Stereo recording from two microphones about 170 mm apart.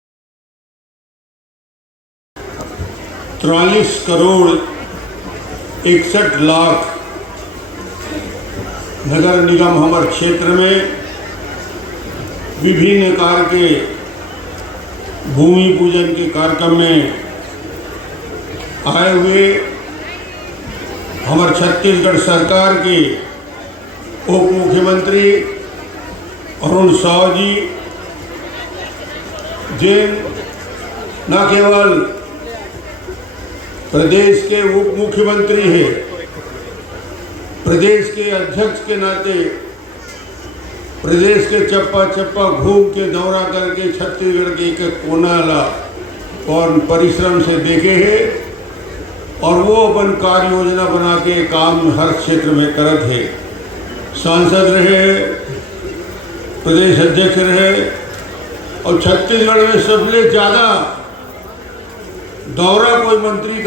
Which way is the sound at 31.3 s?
45° left (ahead or behind).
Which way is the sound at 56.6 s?
40° left (ahead or behind).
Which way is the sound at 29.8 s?
45° left (ahead or behind).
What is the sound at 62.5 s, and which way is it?
A man's voice, 45° left (ahead or behind).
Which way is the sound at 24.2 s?
45° left (ahead or behind).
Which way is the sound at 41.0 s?
45° left (ahead or behind).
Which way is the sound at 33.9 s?
45° left (ahead or behind).